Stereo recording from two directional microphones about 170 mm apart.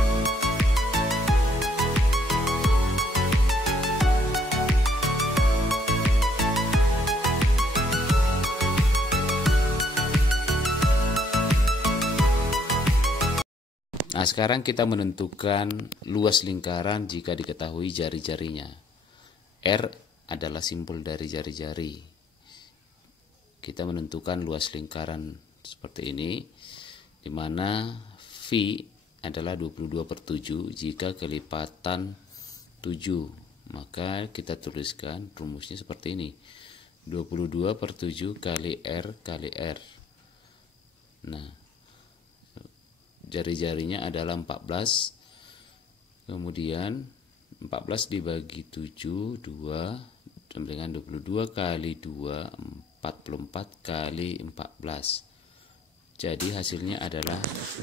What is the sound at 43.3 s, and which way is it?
Speech, 30° left (ahead or behind).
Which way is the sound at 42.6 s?
30° left (ahead or behind).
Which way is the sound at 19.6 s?
25° left (ahead or behind).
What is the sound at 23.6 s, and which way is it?
Speech, 25° left (ahead or behind).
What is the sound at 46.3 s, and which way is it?
Speech, 30° left (ahead or behind).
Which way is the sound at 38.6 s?
30° left (ahead or behind).